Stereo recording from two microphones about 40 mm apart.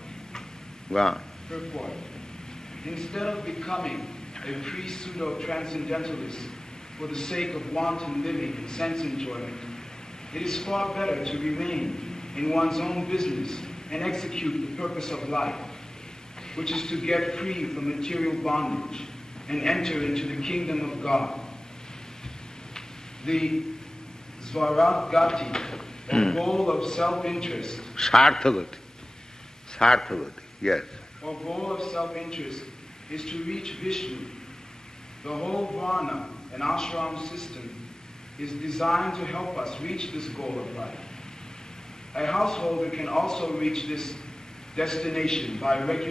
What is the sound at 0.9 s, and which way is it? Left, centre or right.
A man's voice, centre.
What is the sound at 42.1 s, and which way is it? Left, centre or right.
A man's voice, centre.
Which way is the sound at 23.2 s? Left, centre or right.
Centre.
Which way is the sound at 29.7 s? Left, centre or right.
Centre.